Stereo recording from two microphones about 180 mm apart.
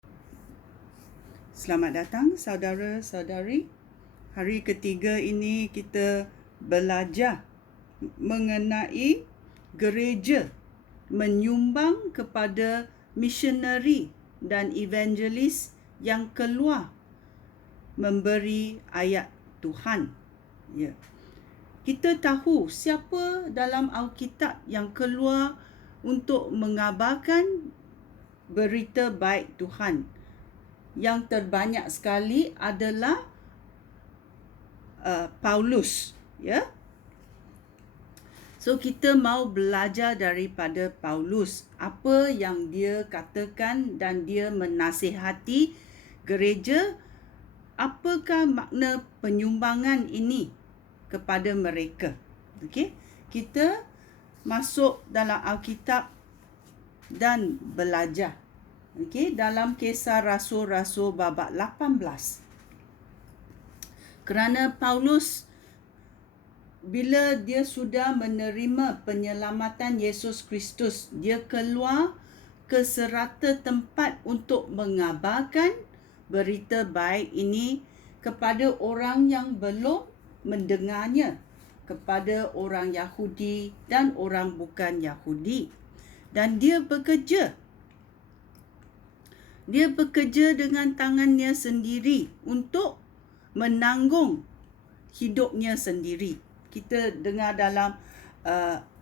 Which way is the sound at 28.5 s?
50° left (ahead or behind).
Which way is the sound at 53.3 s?
45° left (ahead or behind).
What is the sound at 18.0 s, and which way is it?
Speech, 50° left (ahead or behind).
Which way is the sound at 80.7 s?
55° left (ahead or behind).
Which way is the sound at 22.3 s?
50° left (ahead or behind).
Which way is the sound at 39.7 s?
50° left (ahead or behind).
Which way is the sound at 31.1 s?
50° left (ahead or behind).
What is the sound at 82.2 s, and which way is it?
Speech, 60° left (ahead or behind).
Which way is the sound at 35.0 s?
45° left (ahead or behind).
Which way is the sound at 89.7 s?
55° left (ahead or behind).